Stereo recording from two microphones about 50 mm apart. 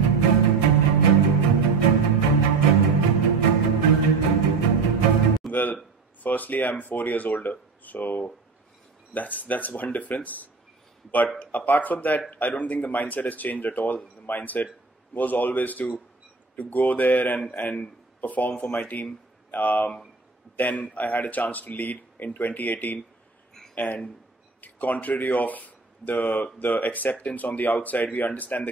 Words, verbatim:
Well, firstly, I'm four years older, so that's that's one difference. But apart from that, I don't think the mindset has changed at all. The mindset was always to to go there and, and perform for my team. Um, then I had a chance to lead in twenty eighteen, and contrary of the the acceptance on the outside, we understand the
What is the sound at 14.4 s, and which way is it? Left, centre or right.
Speech, left.